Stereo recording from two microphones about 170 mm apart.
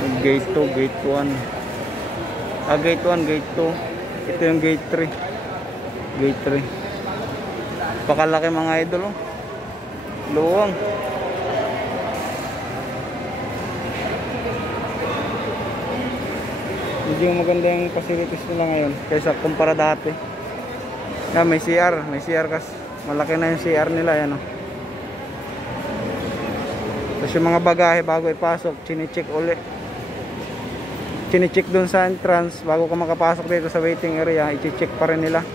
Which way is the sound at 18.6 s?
35° left (ahead or behind).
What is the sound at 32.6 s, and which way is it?
Speech, 15° left (ahead or behind).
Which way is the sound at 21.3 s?
25° left (ahead or behind).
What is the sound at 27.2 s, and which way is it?
Speech, 15° left (ahead or behind).